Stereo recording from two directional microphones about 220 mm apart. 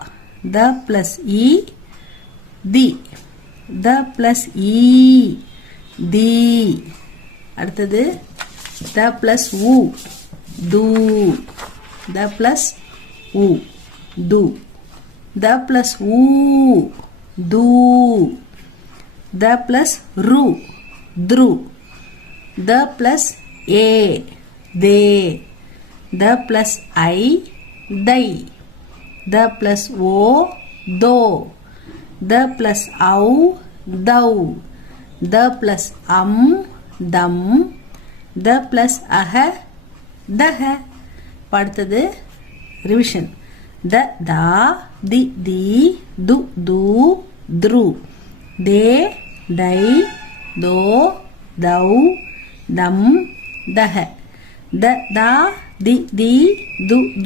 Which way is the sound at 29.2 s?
45° left (ahead or behind).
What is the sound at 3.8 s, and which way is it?
Speech, 45° left (ahead or behind).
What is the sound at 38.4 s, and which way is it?
Speech, 45° left (ahead or behind).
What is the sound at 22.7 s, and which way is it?
Speech, 45° left (ahead or behind).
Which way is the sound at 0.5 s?
45° left (ahead or behind).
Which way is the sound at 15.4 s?
50° left (ahead or behind).